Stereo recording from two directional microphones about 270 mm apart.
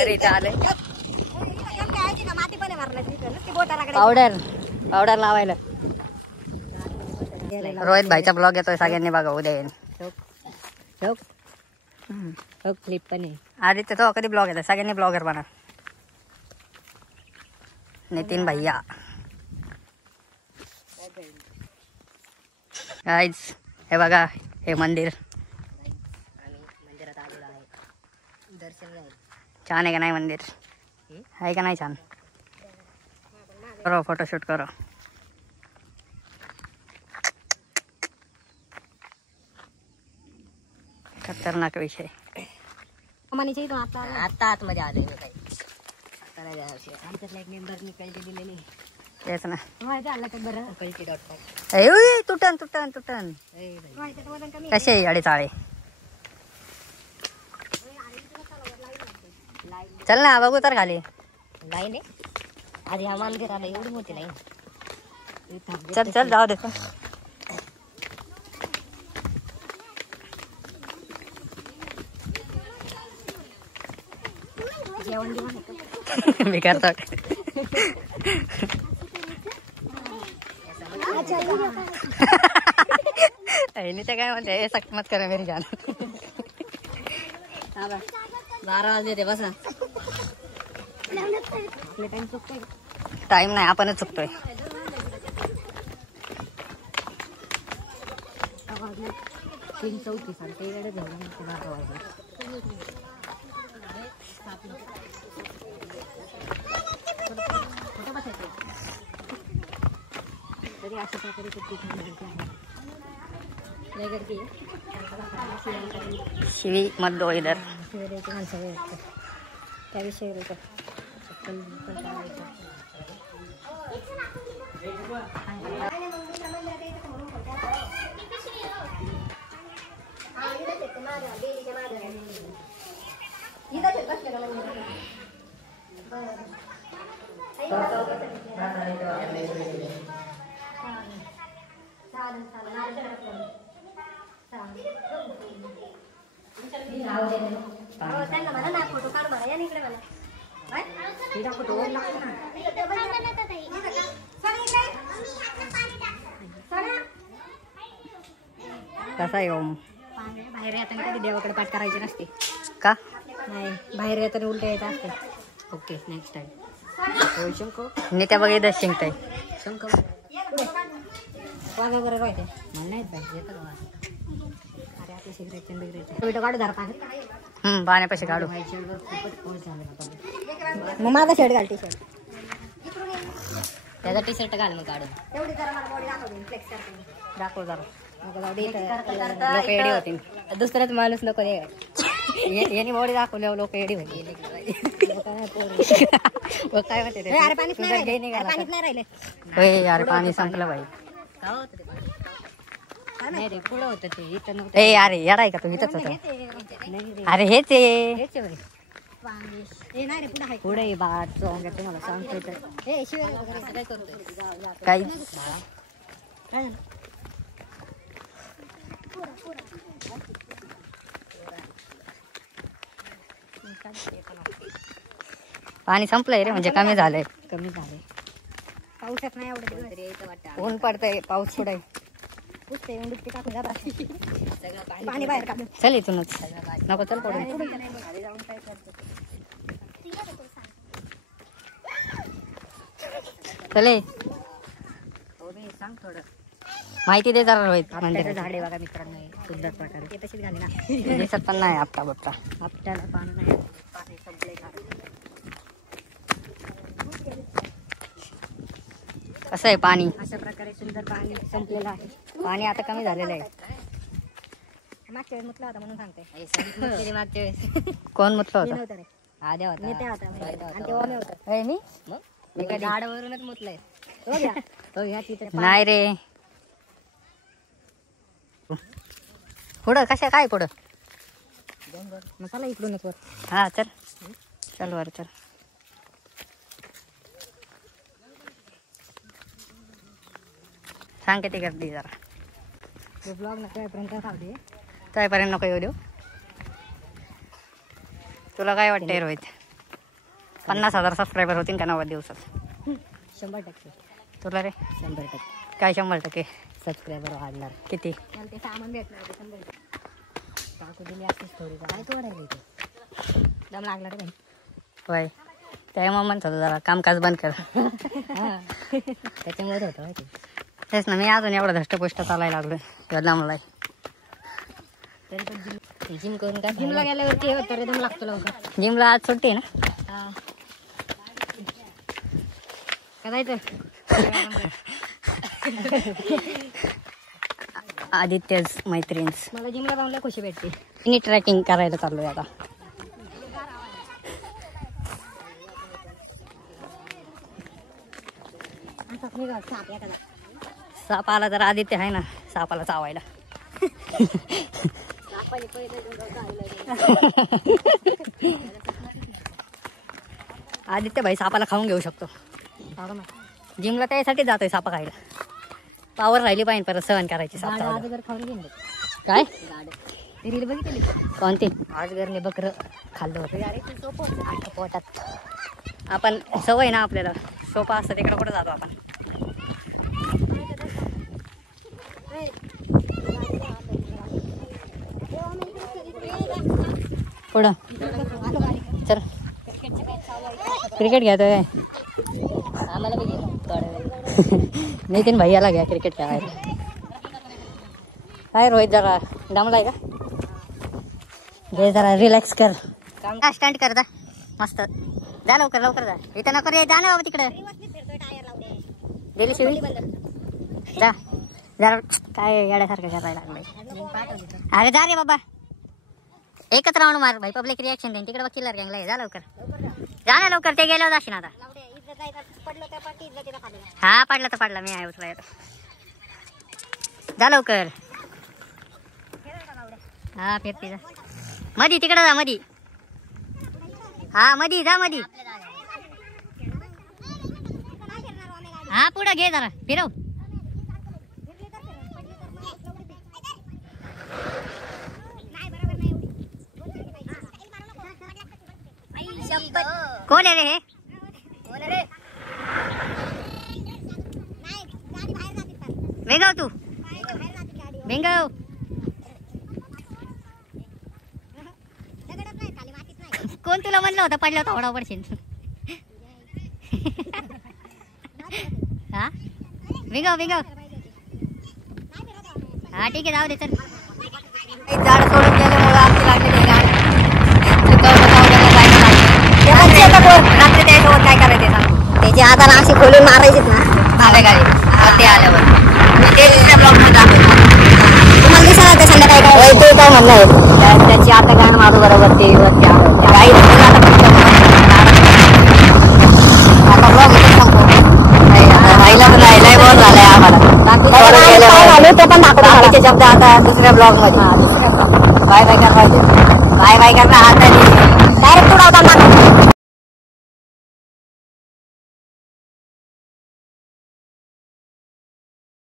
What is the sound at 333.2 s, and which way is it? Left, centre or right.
Speech, centre.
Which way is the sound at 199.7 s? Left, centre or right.
Centre.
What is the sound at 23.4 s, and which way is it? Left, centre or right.
Speech, centre.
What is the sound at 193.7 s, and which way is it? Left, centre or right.
A woman's voice, left.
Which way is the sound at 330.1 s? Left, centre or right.
Centre.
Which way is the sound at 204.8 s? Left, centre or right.
Centre.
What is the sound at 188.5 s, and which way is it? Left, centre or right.
A woman's voice, centre.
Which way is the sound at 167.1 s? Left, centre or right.
Centre.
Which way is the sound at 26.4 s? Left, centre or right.
Right.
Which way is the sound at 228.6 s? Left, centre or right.
Centre.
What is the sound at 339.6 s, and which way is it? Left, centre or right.
Speech, centre.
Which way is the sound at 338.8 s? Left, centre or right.
Centre.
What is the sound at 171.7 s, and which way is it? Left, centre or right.
Speech, right.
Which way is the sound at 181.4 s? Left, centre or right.
Right.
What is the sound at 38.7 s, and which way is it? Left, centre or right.
Walk, centre.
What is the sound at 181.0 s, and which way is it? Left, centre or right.
A woman's voice, centre.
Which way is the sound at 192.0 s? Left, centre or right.
Centre.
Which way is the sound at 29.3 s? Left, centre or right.
Centre.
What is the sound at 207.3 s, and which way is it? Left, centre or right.
Speech, centre.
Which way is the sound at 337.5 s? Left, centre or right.
Centre.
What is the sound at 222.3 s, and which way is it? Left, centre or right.
Run, centre.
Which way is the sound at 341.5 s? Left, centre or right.
Centre.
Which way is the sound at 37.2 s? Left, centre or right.
Centre.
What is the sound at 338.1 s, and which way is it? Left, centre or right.
Speech, centre.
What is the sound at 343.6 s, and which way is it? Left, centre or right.
Chatter, centre.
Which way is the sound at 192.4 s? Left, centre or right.
Left.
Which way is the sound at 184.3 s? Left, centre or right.
Left.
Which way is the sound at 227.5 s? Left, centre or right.
Left.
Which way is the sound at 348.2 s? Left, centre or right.
Centre.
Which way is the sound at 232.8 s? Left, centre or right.
Centre.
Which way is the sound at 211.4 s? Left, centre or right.
Right.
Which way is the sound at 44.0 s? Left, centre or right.
Centre.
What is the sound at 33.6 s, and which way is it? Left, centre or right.
Speech, centre.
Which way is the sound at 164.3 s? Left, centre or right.
Centre.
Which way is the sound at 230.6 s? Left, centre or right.
Centre.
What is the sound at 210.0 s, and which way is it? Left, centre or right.
Speech, left.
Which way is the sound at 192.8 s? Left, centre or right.
Centre.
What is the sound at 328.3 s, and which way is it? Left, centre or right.
Speech, centre.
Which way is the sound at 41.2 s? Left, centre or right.
Centre.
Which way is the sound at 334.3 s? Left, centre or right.
Left.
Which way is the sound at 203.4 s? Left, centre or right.
Left.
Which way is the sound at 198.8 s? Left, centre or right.
Left.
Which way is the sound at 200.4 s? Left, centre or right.
Centre.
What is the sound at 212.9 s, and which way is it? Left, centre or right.
Speech, centre.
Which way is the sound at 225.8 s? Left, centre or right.
Centre.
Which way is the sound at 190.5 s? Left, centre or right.
Centre.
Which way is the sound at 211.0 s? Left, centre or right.
Centre.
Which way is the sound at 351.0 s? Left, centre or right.
Centre.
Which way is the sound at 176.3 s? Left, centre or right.
Centre.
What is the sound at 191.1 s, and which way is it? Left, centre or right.
A woman's voice, centre.